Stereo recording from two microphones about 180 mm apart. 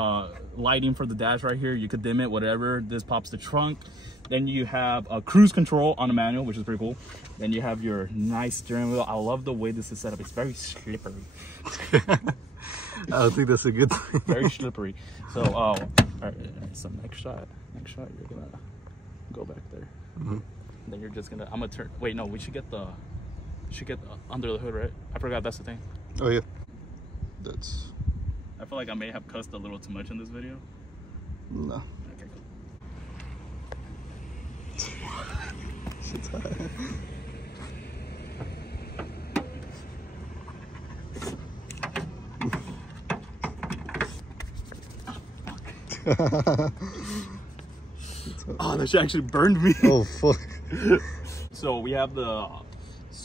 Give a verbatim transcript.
uh, lighting for the dash right here. You could dim it, whatever. This pops the trunk. Then you have a cruise control on the manual, which is pretty cool. Then you have your nice steering wheel. I love the way this is set up. It's very slippery. I don't think that's a good thing. Very slippery. So, uh, all right, so next shot, next shot, you're gonna go back there. Mm-hmm. Then you're just gonna, I'm gonna turn, wait, no, we should get the, should get the, under the hood, right? I forgot that's the thing. Oh, yeah. That's... I feel like I may have cussed a little too much in this video. No. Okay, cool. Shit's hot. Oh, that shit actually burned me. Oh, fuck. So we have the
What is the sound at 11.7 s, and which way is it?
Speech, centre (ahead or behind).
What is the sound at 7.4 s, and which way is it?
Speech, 5° left (ahead or behind).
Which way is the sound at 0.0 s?
25° right (ahead or behind).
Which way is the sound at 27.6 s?
20° right (ahead or behind).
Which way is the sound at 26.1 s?
5° right (ahead or behind).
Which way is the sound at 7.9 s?
15° right (ahead or behind).